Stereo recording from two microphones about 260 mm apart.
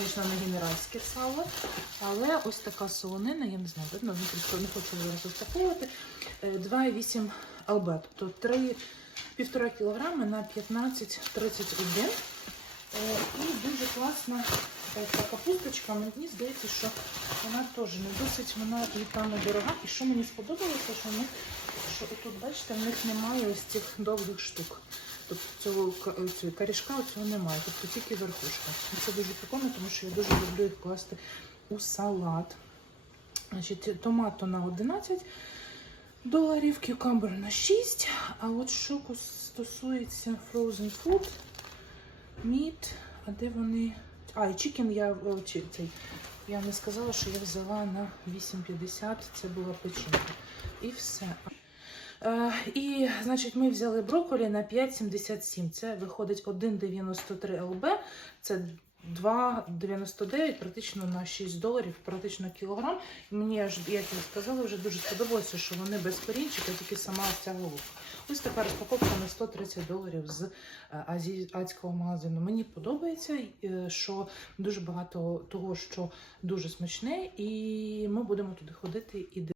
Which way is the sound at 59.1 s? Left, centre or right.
Centre.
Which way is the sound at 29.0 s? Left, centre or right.
Centre.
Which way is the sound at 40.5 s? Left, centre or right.
Centre.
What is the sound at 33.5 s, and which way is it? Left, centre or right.
Speech, centre.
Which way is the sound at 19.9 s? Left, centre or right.
Centre.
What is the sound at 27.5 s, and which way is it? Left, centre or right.
Speech, right.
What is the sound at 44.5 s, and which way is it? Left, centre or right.
Speech, centre.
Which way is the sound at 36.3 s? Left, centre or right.
Centre.